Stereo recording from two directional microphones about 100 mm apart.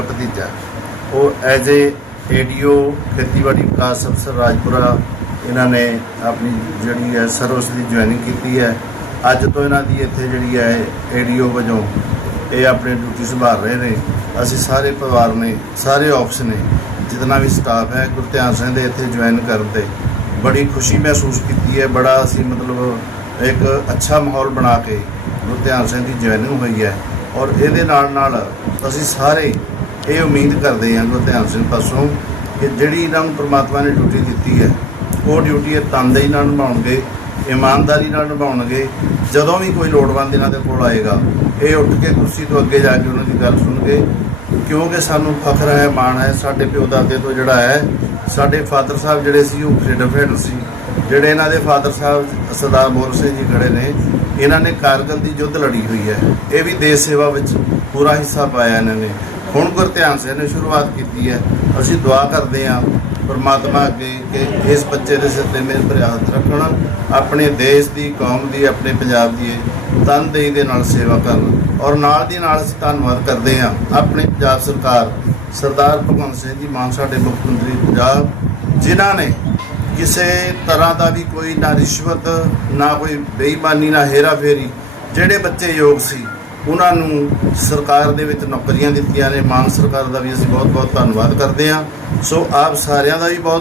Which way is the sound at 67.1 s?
30° right (ahead or behind).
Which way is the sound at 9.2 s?
20° right (ahead or behind).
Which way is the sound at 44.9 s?
25° right (ahead or behind).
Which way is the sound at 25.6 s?
30° right (ahead or behind).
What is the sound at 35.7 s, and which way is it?
Speech, 25° right (ahead or behind).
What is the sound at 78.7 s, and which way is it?
Speech, 30° right (ahead or behind).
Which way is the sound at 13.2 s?
25° right (ahead or behind).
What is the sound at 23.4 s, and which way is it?
Speech, 30° right (ahead or behind).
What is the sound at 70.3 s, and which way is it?
Speech, 30° right (ahead or behind).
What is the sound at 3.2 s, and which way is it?
Speech, 20° right (ahead or behind).